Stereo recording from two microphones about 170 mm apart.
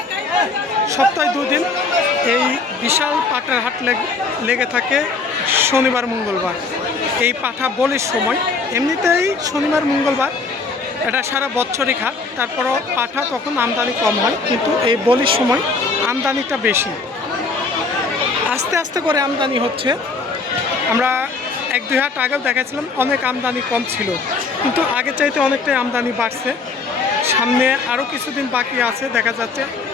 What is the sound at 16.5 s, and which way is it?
Speech, 10° right (ahead or behind).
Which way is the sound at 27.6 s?
10° right (ahead or behind).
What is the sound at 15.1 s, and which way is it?
Speech, 30° right (ahead or behind).